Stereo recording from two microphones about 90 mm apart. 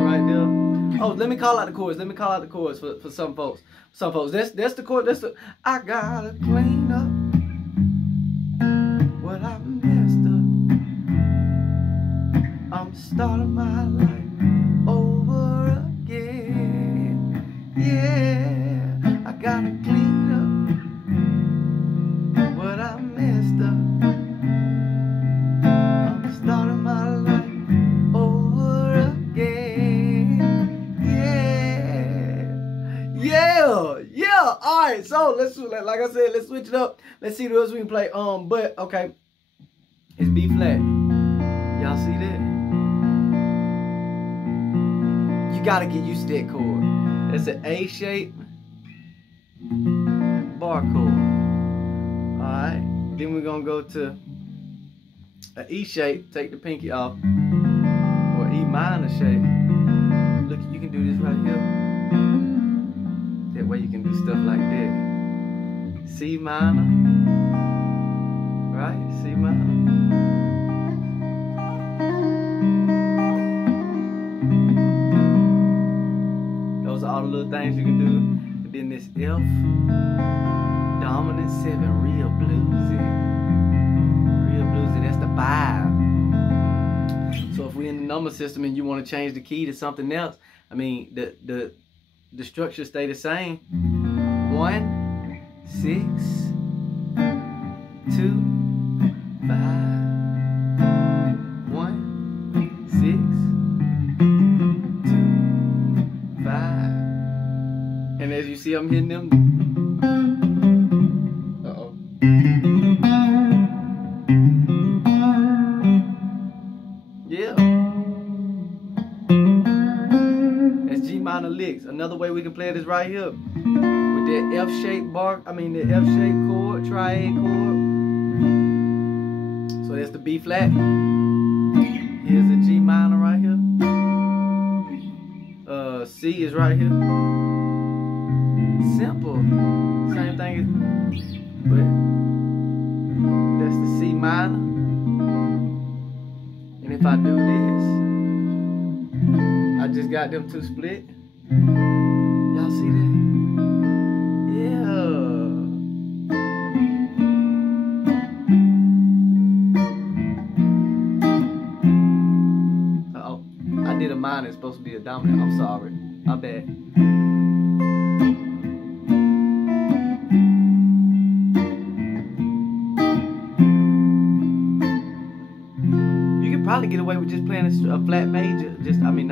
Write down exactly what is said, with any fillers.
right there. Oh, let me call out the chorus. Let me call out the chorus for, for some folks. Some folks. That's that's the chorus. That's the I gotta clean up what I messed up. I'm starting my life over again. Yeah, I gotta clean up what I messed up. I'm starting my life over again. Yeah, yeah, yeah. All right, so let's like I said, let's switch it up. Let's see what else we can play. Um, but okay, it's B flat. Y'all see that? You gotta get used to that chord. It's an A shape bar chord. Alright. Then we're gonna go to an E shape, take the pinky off. Or E minor shape. Look, you can do this right here. That way you can do stuff like that. C minor. Right? C minor. All the little things you can do. And then this F dominant seven, real bluesy. Real bluesy, that's the five. So if we're in the number system and you want to change the key to something else, I mean the the the structure stay the same. One, six, two, five. One, six, two, five. And as you see, I'm hitting them. Uh-oh. Yeah. That's G minor licks. Another way we can play it is right here. With that F-shaped bar, I mean the F-shaped chord, triad chord. So that's the B flat. Here's the G minor right here. Uh, C is right here. Simple, same thing, but that's the C minor. And if I do this, I just got them two split. Y'all see that? Yeah. Uh oh, I did a minor. It's supposed to be a dominant. I'm sorry. My bad. Probably get away with just playing a, a flat major. Just, I mean,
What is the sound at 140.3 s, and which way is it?
Speech, 5° left (ahead or behind).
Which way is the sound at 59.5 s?
20° left (ahead or behind).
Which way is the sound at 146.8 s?
5° left (ahead or behind).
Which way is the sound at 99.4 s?
5° left (ahead or behind).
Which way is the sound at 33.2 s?
Centre (ahead or behind).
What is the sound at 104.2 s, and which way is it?
Music, 40° left (ahead or behind).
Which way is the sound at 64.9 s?
20° left (ahead or behind).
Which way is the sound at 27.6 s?
20° left (ahead or behind).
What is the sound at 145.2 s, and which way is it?
Music, 40° left (ahead or behind).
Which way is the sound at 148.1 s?
10° right (ahead or behind).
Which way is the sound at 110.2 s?
30° right (ahead or behind).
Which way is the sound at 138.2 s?
5° left (ahead or behind).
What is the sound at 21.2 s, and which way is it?
Music, 25° left (ahead or behind).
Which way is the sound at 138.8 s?
Centre (ahead or behind).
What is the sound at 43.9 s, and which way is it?
Music, 10° right (ahead or behind).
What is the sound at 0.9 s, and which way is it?
Music, 5° left (ahead or behind).